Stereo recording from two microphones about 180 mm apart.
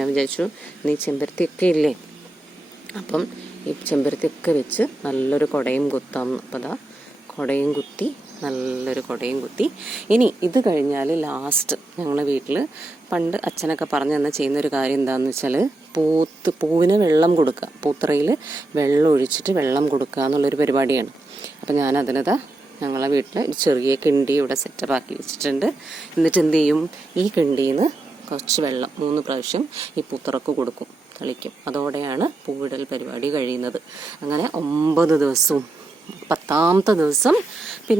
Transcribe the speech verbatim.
ഞാൻ വിചാരിച്ചു നീ ചെമ്പരത്തിയൊക്കെ ഇല്ലേ, അപ്പം ഈ ചെമ്പരത്തിയൊക്കെ വെച്ച് നല്ലൊരു കുടയും കുത്താം. അപ്പം അതാ കുടയും കുത്തി, നല്ലൊരു കുടയും കുത്തി. ഇനി ഇത് കഴിഞ്ഞാൽ ലാസ്റ്റ് ഞങ്ങളുടെ വീട്ടിൽ പണ്ട് അച്ഛനൊക്കെ പറഞ്ഞു തന്നെ ചെയ്യുന്നൊരു കാര്യം എന്താണെന്ന് വെച്ചാൽ പൂത്ത് പൂവിന് വെള്ളം കൊടുക്കുക, പൂത്തറയിൽ വെള്ളം ഒഴിച്ചിട്ട് വെള്ളം കൊടുക്കുക എന്നുള്ളൊരു പരിപാടിയാണ്. അപ്പം ഞാനതിനതാ ഞങ്ങളെ വീട്ടിൽ ചെറിയ കിണ്ടി ഇവിടെ സെറ്റപ്പ് ആക്കി വെച്ചിട്ടുണ്ട്. എന്നിട്ട് എന്ത് ചെയ്യും, ഈ കിണ്ടിയിൽ നിന്ന് കുറച്ച് വെള്ളം മൂന്ന് പ്രാവശ്യം ഈ പൂത്തറക്ക് കൊടുക്കും, തളിക്കും. അതോടെയാണ് പൂവിടൽ പരിപാടി കഴിയുന്നത്. അങ്ങനെ ഒമ്പത് ദിവസവും പത്താമത്തെ ദിവസം പിന്നെ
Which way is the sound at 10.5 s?
20° right (ahead or behind).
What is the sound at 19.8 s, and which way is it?
Speech, 30° right (ahead or behind).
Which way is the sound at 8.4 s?
5° right (ahead or behind).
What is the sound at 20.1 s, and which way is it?
Speech, 20° right (ahead or behind).